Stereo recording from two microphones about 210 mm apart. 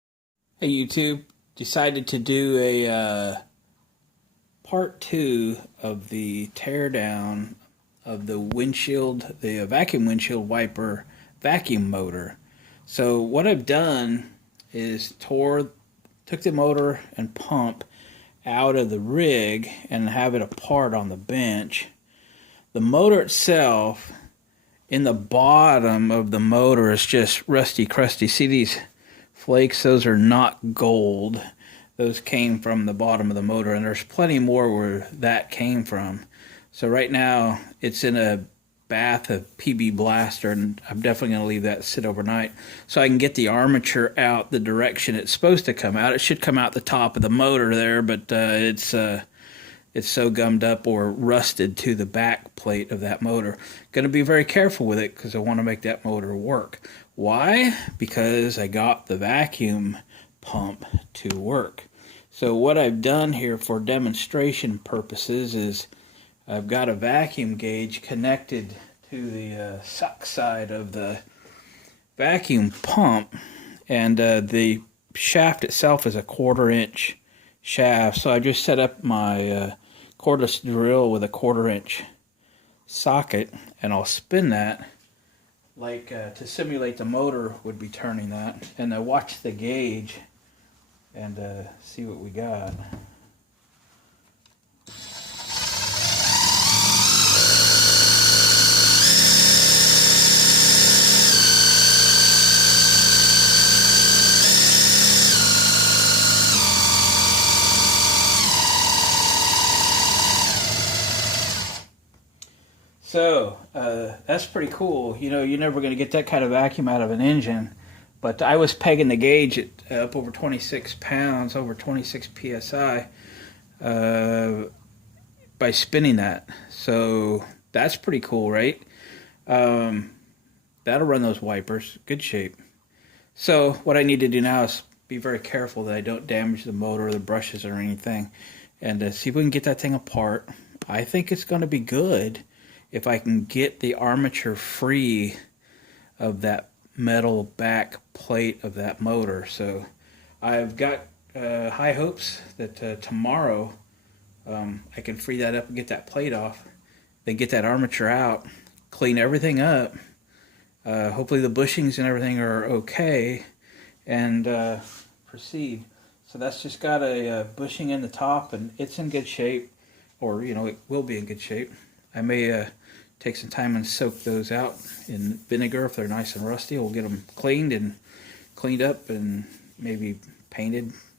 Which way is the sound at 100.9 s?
20° left (ahead or behind).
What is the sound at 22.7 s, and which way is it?
Speech, 35° left (ahead or behind).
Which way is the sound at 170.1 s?
55° left (ahead or behind).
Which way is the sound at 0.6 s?
20° left (ahead or behind).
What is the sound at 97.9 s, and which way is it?
Engine, 20° left (ahead or behind).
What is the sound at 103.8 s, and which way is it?
Drill, 20° left (ahead or behind).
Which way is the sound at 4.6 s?
35° left (ahead or behind).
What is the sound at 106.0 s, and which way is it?
Tools, 20° left (ahead or behind).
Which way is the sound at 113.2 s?
35° left (ahead or behind).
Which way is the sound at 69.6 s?
40° left (ahead or behind).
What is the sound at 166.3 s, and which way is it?
Speech, 25° left (ahead or behind).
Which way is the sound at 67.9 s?
50° left (ahead or behind).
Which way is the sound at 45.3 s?
50° left (ahead or behind).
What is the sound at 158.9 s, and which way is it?
Speech, 50° left (ahead or behind).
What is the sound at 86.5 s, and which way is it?
Speech, 50° left (ahead or behind).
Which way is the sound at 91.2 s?
40° left (ahead or behind).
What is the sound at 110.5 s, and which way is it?
Engine, 20° left (ahead or behind).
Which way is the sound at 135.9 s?
50° left (ahead or behind).